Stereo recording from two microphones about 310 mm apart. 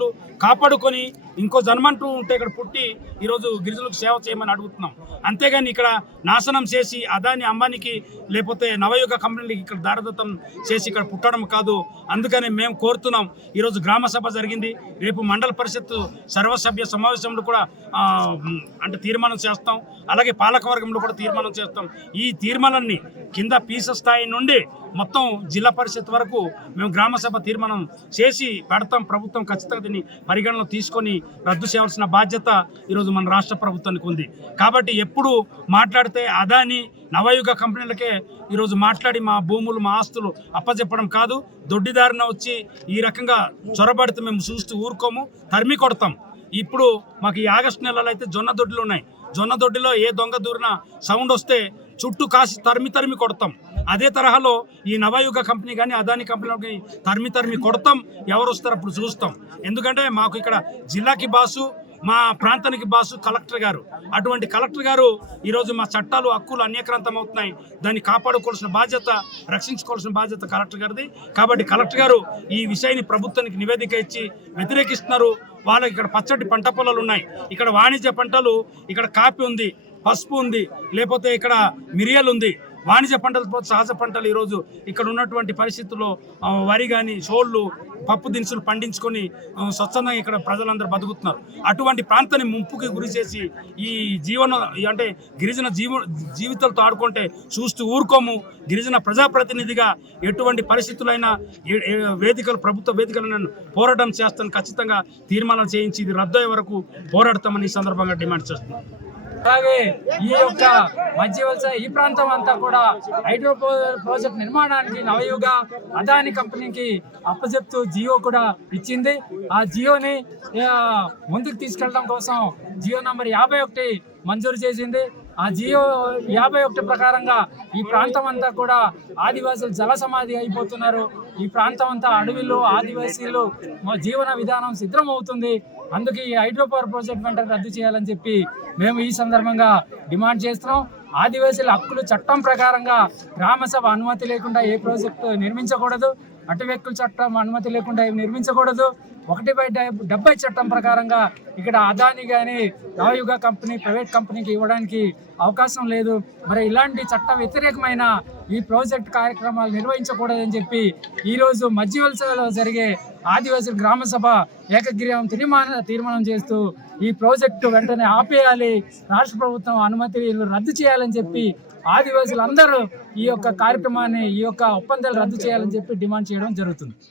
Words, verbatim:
కాపాడుకొని ఇంకో జన్మంటూ ఉంటే ఇక్కడ పుట్టి ఈరోజు గిరిజనులకు సేవ చేయమని అడుగుతున్నాం. అంతేగాని ఇక్కడ నాశనం చేసి అదాని అంబానీకి లేకపోతే నవయుగ కంపెనీలకి ఇక్కడ దారదత్తం చేసి ఇక్కడ పుట్టడం కాదు. అందుకని మేము కోరుతున్నాం. ఈరోజు గ్రామ సభ జరిగింది, రేపు మండల పరిషత్ సర్వసభ్య సమావేశంలో కూడా అంటే తీర్మానం చేస్తాం, అలాగే పాలకవర్గంలో కూడా తీర్మానం చేస్తాం. ఈ తీర్మానాన్ని కింద పీస స్థాయి నుండి మొత్తం జిల్లా పరిషత్ వరకు మేము గ్రామ సభ తీర్మానం చేసి పెడతాం. ప్రభుత్వం ఖచ్చితంగా దీన్ని పరిగణలో తీసుకొని రద్దు చేయాల్సిన బాధ్యత ఈరోజు మన రాష్ట్ర ప్రభుత్వానికి ఉంది. కాబట్టి ఎప్పుడు మాట్లాడితే అదాని నవయుగ కంపెనీలకే ఈరోజు మాట్లాడి మా భూములు మా ఆస్తులు అప్పచెప్పడం కాదు. దొడ్డిదారిన వచ్చి ఈ రకంగా చొరబడితే మేము చూస్తూ ఊరుకోము, తరిమి కొడతాం. ఇప్పుడు మాకు ఈ ఆగస్టు నెలలో అయితే జొన్న దొడ్డిలు ఉన్నాయి. జొన్న దొడ్డిలో ఏ దొంగ దూరిన సౌండ్ వస్తే చుట్టూ కాసి తరిమి తరిమి కొడతాం. అదే తరహాలో ఈ నవయుగ కంపెనీ కానీ అదాని కంపెనీ కానీ తరిమి తరిమి కొడతాం. ఎవరు వస్తారు అప్పుడు చూస్తాం. ఎందుకంటే మాకు ఇక్కడ జిల్లాకి బాసు, మా ప్రాంతానికి బాసు కలెక్టర్ గారు. అటువంటి కలెక్టర్ గారు ఈరోజు మా చట్టాలు హక్కులు అన్యక్రాంతం అవుతున్నాయి, దాన్ని కాపాడుకోవాల్సిన బాధ్యత, రక్షించుకోవాల్సిన బాధ్యత కలెక్టర్ గారిది. కాబట్టి కలెక్టర్ గారు ఈ విషయాన్ని ప్రభుత్వానికి నివేదిక ఇచ్చి వ్యతిరేకిస్తున్నారు. వాళ్ళకి ఇక్కడ పచ్చటి పంట పొలాలు ఉన్నాయి, ఇక్కడ వాణిజ్య పంటలు, ఇక్కడ కాఫీ ఉంది, పసుపు ఉంది, లేకపోతే ఇక్కడ మిరియాలు ఉంది. వాణిజ్య పంటలతో సహజ పంటలు ఈరోజు ఇక్కడ ఉన్నటువంటి పరిస్థితుల్లో వరి కానీ సోళ్ళు పప్పు దినుసులు పండించుకొని స్వచ్ఛందంగా ఇక్కడ ప్రజలందరూ బతుకుతున్నారు. అటువంటి ప్రాంతాన్ని ముంపుకి గురి చేసి ఈ జీవన అంటే గిరిజన జీవ జీవితాలతో ఆడుకుంటే చూస్తూ ఊరుకోము. గిరిజన ప్రజాప్రతినిధిగా ఎటువంటి పరిస్థితులైనా వేదికలు ప్రభుత్వ వేదికలను పోరాటం చేస్తాను. ఖచ్చితంగా తీర్మానం చేయించి ఇది రద్దు అయ్యే వరకు పోరాడతామని ఈ సందర్భంగా డిమాండ్ చేస్తున్నాం. అలాగే ఈ యొక్క మధ్యవలస ఈ ప్రాంతం అంతా కూడా హైడ్రో ప్రాజెక్ట్ నిర్మాణానికి నవయుగ అదాని కంపెనీకి అప్పచెప్తూ జియో కూడా ఇచ్చింది. ఆ జియోని ముందుకు తీసుకెళ్ళడం కోసం జియో నంబర్ యాభై ఒకటి మంజూరు చేసింది. ఆ జియో యాభై ఒకటి ప్రకారంగా ఈ ప్రాంతం అంతా కూడా ఆదివాసులు జల సమాధి అయిపోతున్నారు. ఈ ప్రాంతం అంతా అడవిలో ఆదివాసీలు జీవన విధానం సిద్ధమవుతుంది. అందుకే ఈ హైడ్రో పవర్ ప్రాజెక్ట్ వెంటనే రద్దు చేయాలని చెప్పి మేము ఈ సందర్భంగా డిమాండ్ చేస్తున్నాం. ఆదివాసీల హక్కులు చట్టం ప్రకారంగా గ్రామ సభ అనుమతి లేకుండా ఏ ప్రాజెక్టు నిర్మించకూడదు, అటవీ హక్కుల చట్టం అనుమతి లేకుండా ఏమి నిర్మించకూడదు. ఒకటి బై డెబ్బై చట్టం ప్రకారంగా ఇక్కడ అదాని కానీ నవయుగ కంపెనీ ప్రైవేట్ కంపెనీకి ఇవ్వడానికి అవకాశం లేదు. మరి ఇలాంటి చట్ట వ్యతిరేకమైన ఈ ప్రాజెక్ట్ కార్యక్రమాలు నిర్వహించకూడదని చెప్పి ఈరోజు మధ్యవలసలో జరిగే ఆదివాసీ గ్రామ సభ ఏకగ్రీవం తీర్మాన తీర్మానం చేస్తూ ఈ ప్రాజెక్టు వెంటనే ఆపేయాలి, రాష్ట్ర ప్రభుత్వం అనుమతులు రద్దు చేయాలని చెప్పి ఆదివాసులు అందరూ ఈ యొక్క కార్యక్రమాన్ని ఈ యొక్క ఒప్పందాలు రద్దు చేయాలని చెప్పి డిమాండ్ చేయడం జరుగుతుంది.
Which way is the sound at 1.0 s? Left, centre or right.
Centre.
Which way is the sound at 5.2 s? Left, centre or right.
Centre.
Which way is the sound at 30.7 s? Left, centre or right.
Centre.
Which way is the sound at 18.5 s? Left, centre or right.
Centre.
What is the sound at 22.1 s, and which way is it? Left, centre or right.
A man's voice, centre.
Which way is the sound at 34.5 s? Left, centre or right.
Centre.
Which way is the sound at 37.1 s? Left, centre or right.
Centre.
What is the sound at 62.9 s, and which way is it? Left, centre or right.
A man's voice, centre.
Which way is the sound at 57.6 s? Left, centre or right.
Centre.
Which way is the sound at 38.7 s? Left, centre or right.
Centre.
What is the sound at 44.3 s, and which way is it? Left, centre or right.
A man's voice, centre.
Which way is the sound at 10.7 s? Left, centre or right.
Centre.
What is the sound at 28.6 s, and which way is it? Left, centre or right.
Speech, right.